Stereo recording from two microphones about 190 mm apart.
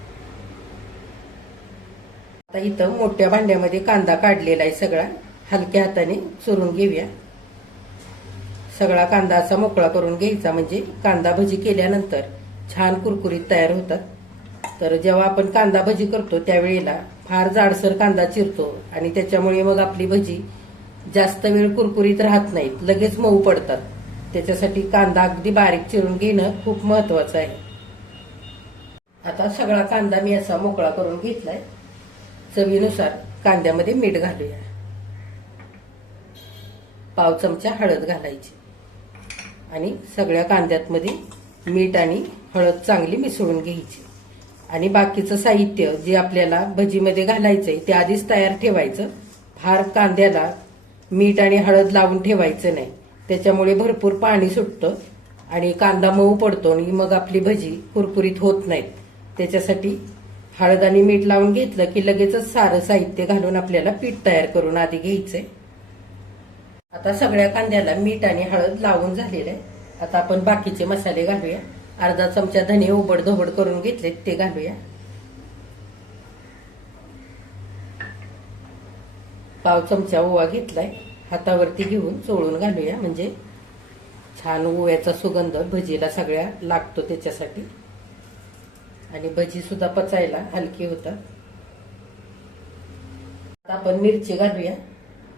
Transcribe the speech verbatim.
आता इथं मोठ्या भांड्यामध्ये कांदा काढलेला आहे सगळा, हलक्या हाताने चुरून घेऊया. सगळा कांदा असा मोकळा करून घ्यायचा, म्हणजे कांदा भजी केल्यानंतर छान कुरकुरीत तयार होतात. तर जेव्हा आपण कांदा भजी करतो त्यावेळेला फार जाडसर कांदा चिरतो आणि त्याच्यामुळे मग आपली भजी जास्त वेळ कुरकुरीत राहत नाहीत, लगेच मऊ पडतात. त्याच्यासाठी कांदा अगदी बारीक चिरून घेणं खूप महत्वाचं आहे. आता सगळा कांदा मी असा मोकळा करून घेतलाय. चवीनुसार कांद्यामध्ये मीठ घालूया. पाव चमचा हळद घालायची आणि सगळ्या कांद्यात मध्ये मीठ आणि हळद चांगली मिसळून घ्यायची. आणि बाकीचं साहित्य जे आपल्याला भजीमध्ये घालायचंय ते आधीच तयार ठेवायचं. फार कांद्याला मीठ आणि हळद लावून ठेवायचं नाही, त्याच्यामुळे भरपूर पाणी सुटतं आणि कांदा मऊ पडतो आणि मग आपली भजी कुरकुरीत होत नाहीत. त्याच्यासाठी हळद आणि मीठ लावून घेतलं की लगेचच सारं साहित्य घालून आपल्याला पीठ तयार करून आधी घ्यायचंय. आता सगळ्या कांद्याला मीठ आणि हळद लावून झालेलं आहे. आता आपण बाकीचे मसाले घालूया. अर्धा चमचा धने उबड धोबड करून घेतले ते घालूया. पाव चमचा ओवा घेतलाय, हातावरती घेऊन चोळून घालूया, म्हणजे छान ओव्याचा सुगंध भजीला सगळ्या लागतो त्याच्यासाठी. आणि भजी सुद्धा पचायला हलकी होतात. आता आपण मिरची घालूया.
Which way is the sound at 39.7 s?
45° right (ahead or behind).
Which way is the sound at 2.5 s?
45° right (ahead or behind).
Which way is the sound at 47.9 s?
45° right (ahead or behind).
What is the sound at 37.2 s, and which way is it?
A woman's voice, 50° right (ahead or behind).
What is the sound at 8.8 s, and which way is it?
Speech, 45° right (ahead or behind).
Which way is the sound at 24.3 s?
45° right (ahead or behind).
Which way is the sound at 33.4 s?
50° right (ahead or behind).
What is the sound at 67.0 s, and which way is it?
A woman's voice, 55° right (ahead or behind).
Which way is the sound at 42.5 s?
45° right (ahead or behind).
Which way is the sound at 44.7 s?
45° right (ahead or behind).